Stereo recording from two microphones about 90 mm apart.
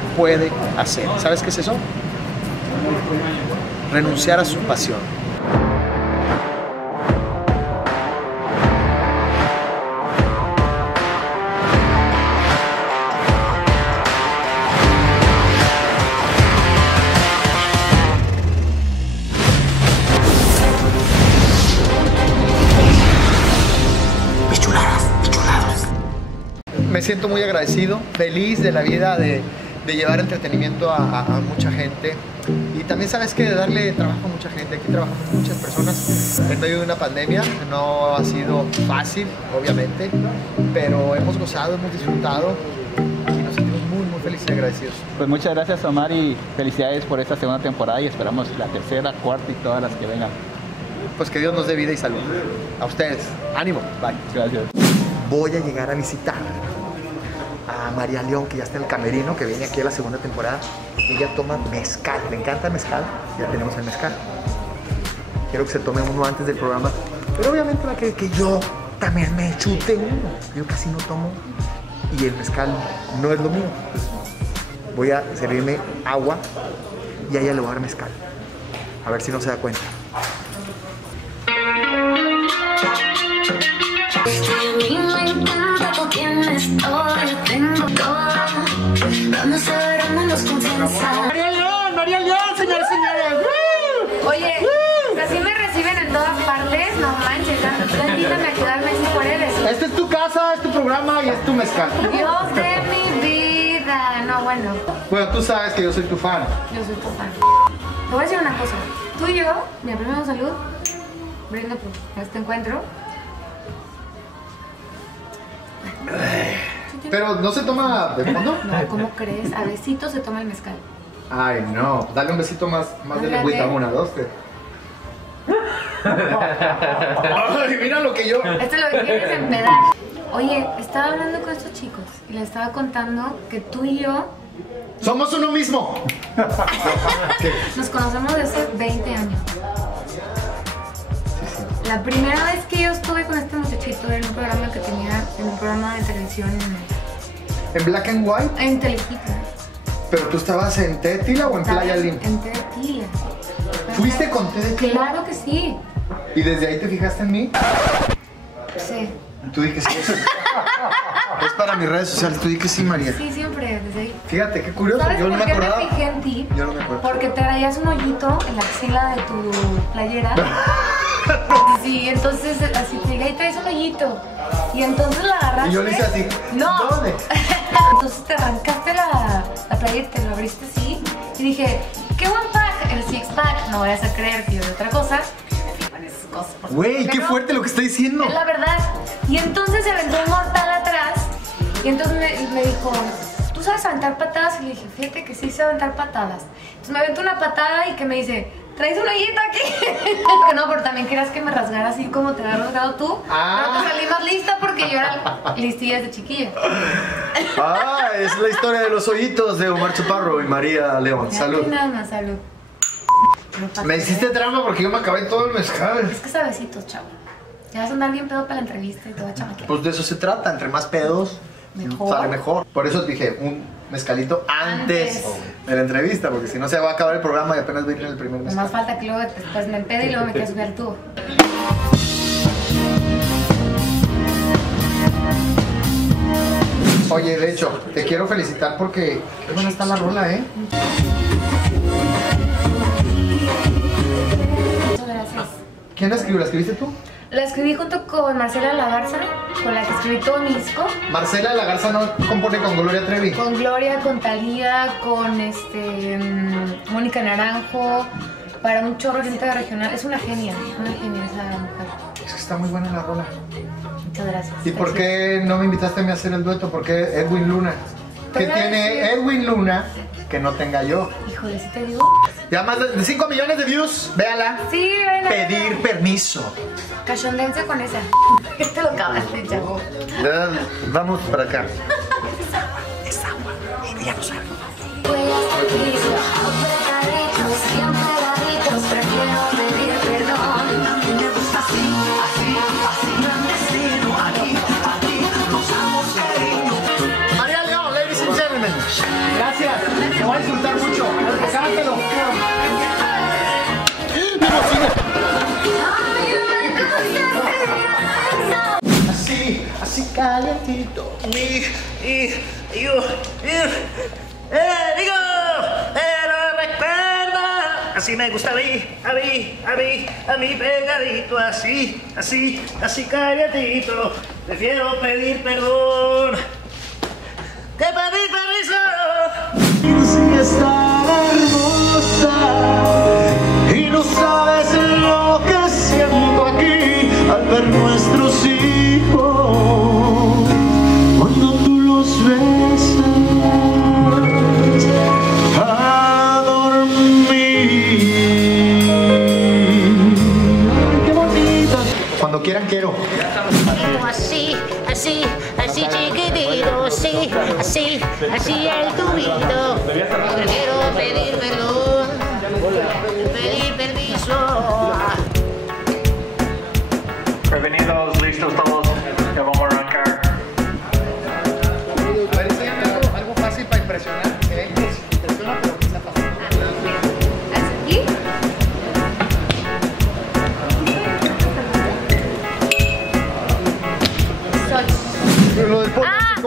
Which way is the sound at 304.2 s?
25° left (ahead or behind).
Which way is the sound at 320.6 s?
5° right (ahead or behind).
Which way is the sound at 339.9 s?
5° right (ahead or behind).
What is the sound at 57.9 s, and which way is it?
Speech, centre (ahead or behind).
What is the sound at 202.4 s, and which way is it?
A woman's voice, 5° left (ahead or behind).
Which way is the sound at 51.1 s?
Centre (ahead or behind).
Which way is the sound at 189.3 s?
Centre (ahead or behind).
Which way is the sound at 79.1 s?
Centre (ahead or behind).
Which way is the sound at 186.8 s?
5° right (ahead or behind).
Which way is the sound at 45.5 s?
50° right (ahead or behind).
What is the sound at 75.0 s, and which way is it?
A man's voice, centre (ahead or behind).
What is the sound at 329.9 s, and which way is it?
Music, 15° right (ahead or behind).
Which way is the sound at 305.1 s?
Centre (ahead or behind).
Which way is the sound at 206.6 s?
10° right (ahead or behind).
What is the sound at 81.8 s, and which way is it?
Music, centre (ahead or behind).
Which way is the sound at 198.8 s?
5° left (ahead or behind).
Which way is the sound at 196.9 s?
5° left (ahead or behind).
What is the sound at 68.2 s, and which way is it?
Speech, centre (ahead or behind).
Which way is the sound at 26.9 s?
5° left (ahead or behind).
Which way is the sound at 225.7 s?
10° right (ahead or behind).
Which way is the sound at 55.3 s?
Centre (ahead or behind).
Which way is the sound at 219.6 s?
10° right (ahead or behind).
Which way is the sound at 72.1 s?
Centre (ahead or behind).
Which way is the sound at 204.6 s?
5° left (ahead or behind).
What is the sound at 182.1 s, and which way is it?
Music, centre (ahead or behind).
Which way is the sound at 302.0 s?
10° right (ahead or behind).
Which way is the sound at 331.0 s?
25° right (ahead or behind).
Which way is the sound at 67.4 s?
Centre (ahead or behind).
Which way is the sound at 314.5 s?
5° right (ahead or behind).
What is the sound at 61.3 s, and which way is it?
A woman's voice, 10° right (ahead or behind).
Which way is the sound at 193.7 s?
Centre (ahead or behind).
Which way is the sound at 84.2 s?
Centre (ahead or behind).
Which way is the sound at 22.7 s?
Centre (ahead or behind).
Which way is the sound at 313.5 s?
Centre (ahead or behind).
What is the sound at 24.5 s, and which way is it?
Music, centre (ahead or behind).